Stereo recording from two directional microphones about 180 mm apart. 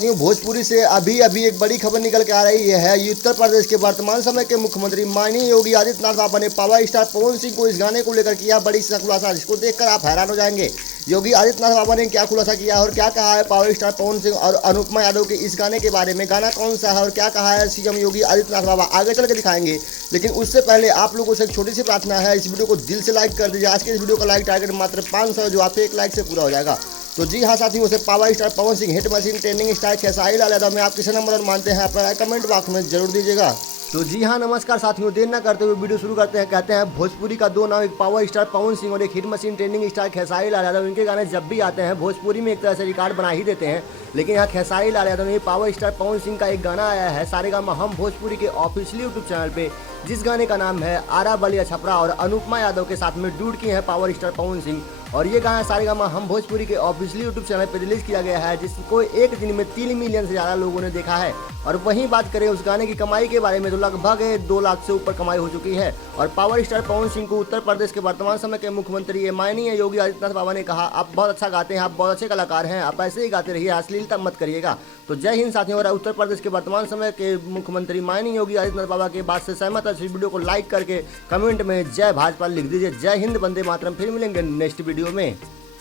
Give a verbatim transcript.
भोजपुरी से अभी अभी एक बड़ी खबर निकल के आ रही है। उत्तर प्रदेश के वर्तमान समय के मुख्यमंत्री माननीय योगी आदित्यनाथ साहब ने पावर स्टार पवन सिंह को इस गाने को लेकर किया बड़ी खुलासा, जिसको देखकर आप हैरान हो जाएंगे। योगी आदित्यनाथ बाबा ने क्या खुलासा किया और क्या कहा है पावर स्टार पवन सिंह और अनुपमा यादव के इस गाने के बारे में। गाना कौन सा है और क्या कहा है सीएम योगी आदित्यनाथ बाबा, आगे चल के दिखाएंगे। लेकिन उससे पहले आप लोगों से एक छोटी सी प्रार्थना है, इस वीडियो को दिल से लाइक कर दीजिए। आज के इस वीडियो का लाइक टारगेट मात्र पाँच सौ, जो आपके एक लाइक से पूरा हो जाएगा। तो जी हाँ साथियों, से power star Pawan Singh, hit machine, trending star Khesari Lal Yadav में आप किसे नंबर वन मानते हैं, अपना कमेंट बॉक्स में जरूर दीजिएगा। तो जी हाँ नमस्कार साथियों, देर न करते हुए वीडियो शुरू करते हैं। कहते हैं भोजपुरी का दो नाम, एक पावर स्टार पवन सिंह और एक hit machine trending star Khesari Lal Yadav. इनके गाने जब भी आते हैं भोजपुरी में एक तरह से रिकॉर्ड बना ही देते हैं। लेकिन यहाँ खेसारी लाल यादव में पावर स्टार पवन सिंह का एक गाना आया है सारेगामा हम भोजपुरी के ऑफिशियल यूट्यूब चैनल पे, जिस गाने का नाम है आरा बलिया छपरा, और अनुपमा यादव के साथ में डूड की है पावर स्टार पवन सिंह। और ये गाना सारेगामा हम भोजपुरी के ऑफिशियल यूट्यूब चैनल पर रिलीज किया गया है, जिसको एक दिन में तीन मिलियन से ज़्यादा लोगों ने देखा है। और वहीं बात करें उस गाने की कमाई के बारे में, तो लगभग दो लाख से ऊपर कमाई हो चुकी है। और पावर स्टार पवन सिंह को उत्तर प्रदेश के वर्तमान समय के मुख्यमंत्री माननीय योगी आदित्यनाथ बाबा ने कहा, आप बहुत अच्छा गाते हैं, आप बहुत अच्छे कलाकार हैं, आप ऐसे ही गाते रहिए, अश्लीलता मत करिएगा। तो जय हिंद साथियों। और उत्तर प्रदेश के वर्तमान समय के मुख्यमंत्री माननीय योगी आदित्यनाथ बाबा के बात से सहमत है, इस वीडियो को लाइक करके कमेंट में जय भाजपा लिख दीजिए। जय हिंद, वंदे मातरम। फिर मिलेंगे नेक्स्ट वीडियो में।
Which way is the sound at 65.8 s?
30° left (ahead or behind).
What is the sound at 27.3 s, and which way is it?
Speech, 30° left (ahead or behind).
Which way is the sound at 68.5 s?
20° left (ahead or behind).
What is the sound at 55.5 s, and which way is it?
Speech, 25° left (ahead or behind).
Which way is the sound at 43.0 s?
25° left (ahead or behind).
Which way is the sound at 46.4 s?
20° left (ahead or behind).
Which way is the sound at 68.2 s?
45° left (ahead or behind).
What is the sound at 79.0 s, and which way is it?
Speech, 30° left (ahead or behind).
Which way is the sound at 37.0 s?
35° left (ahead or behind).